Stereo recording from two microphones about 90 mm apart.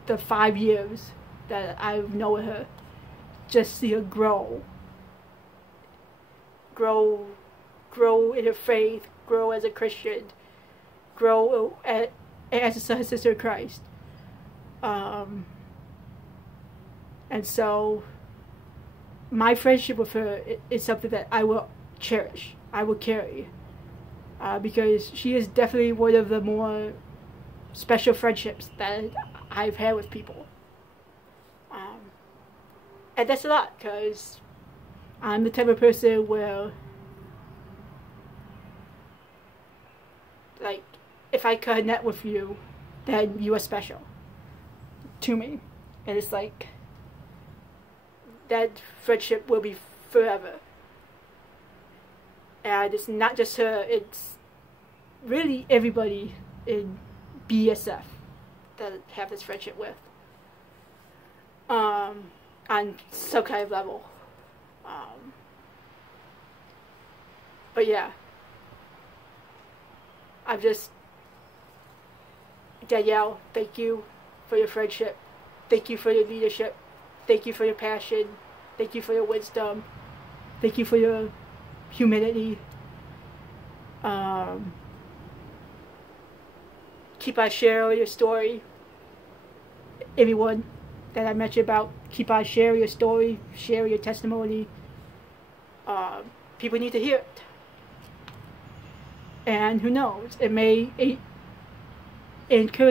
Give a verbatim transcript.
the five years that I've known her, just see her grow, grow, grow in her faith, grow as a Christian, grow as, as a sister of Christ. Um, and so my friendship with her is something that I will cherish, I will carry, uh, because she is definitely one of the more special friendships that I've had with people. Um, and that's a lot, because I'm the type of person where, like, if I connect with you, then you are special to me. And it's like, that friendship will be forever. And it's not just her, it's really everybody in B S F that I have this friendship with. Um, on some kind of level. Um, but yeah. I'm just, Danielle, thank you for your friendship. Thank you for your leadership. Thank you for your passion. Thank you for your wisdom. Thank you for your humility. Um, keep on sharing your story. Everyone that I mentioned about, keep on sharing your story, share your testimony. Um, people need to hear it. And who knows, it may it encourage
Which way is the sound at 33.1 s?
15° left (ahead or behind).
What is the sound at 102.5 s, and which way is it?
Speech, 15° left (ahead or behind).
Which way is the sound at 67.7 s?
15° left (ahead or behind).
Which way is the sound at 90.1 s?
15° left (ahead or behind).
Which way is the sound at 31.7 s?
15° left (ahead or behind).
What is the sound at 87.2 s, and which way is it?
Speech, 15° left (ahead or behind).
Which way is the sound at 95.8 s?
15° left (ahead or behind).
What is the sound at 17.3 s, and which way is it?
A woman's voice, 15° left (ahead or behind).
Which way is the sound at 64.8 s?
15° left (ahead or behind).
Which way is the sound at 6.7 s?
15° left (ahead or behind).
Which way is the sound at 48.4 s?
15° left (ahead or behind).